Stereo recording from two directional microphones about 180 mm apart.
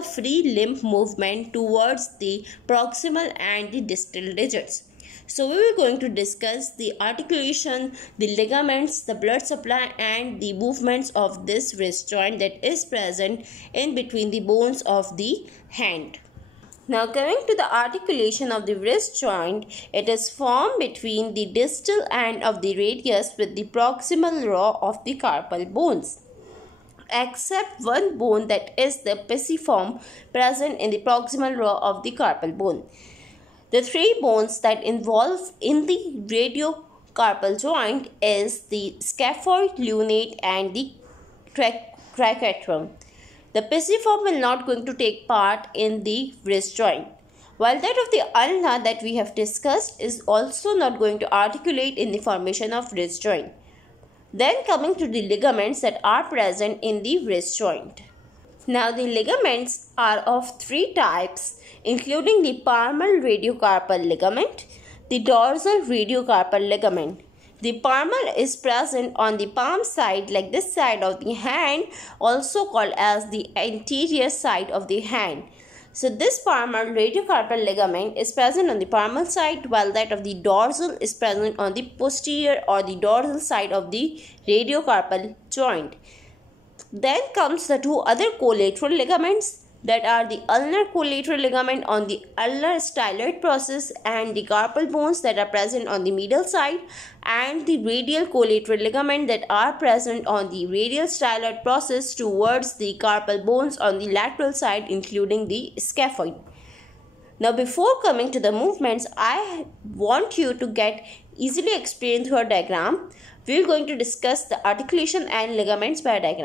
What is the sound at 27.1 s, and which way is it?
A woman's voice, centre (ahead or behind).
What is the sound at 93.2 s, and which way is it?
A woman's voice, 5° left (ahead or behind).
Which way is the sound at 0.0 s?
40° left (ahead or behind).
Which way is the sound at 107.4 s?
Centre (ahead or behind).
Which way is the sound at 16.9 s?
10° left (ahead or behind).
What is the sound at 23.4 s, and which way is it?
A woman's voice, centre (ahead or behind).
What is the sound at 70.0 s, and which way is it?
A woman's voice, 5° left (ahead or behind).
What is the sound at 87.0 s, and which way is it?
A woman's voice, centre (ahead or behind).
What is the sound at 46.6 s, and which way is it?
A woman's voice, 5° left (ahead or behind).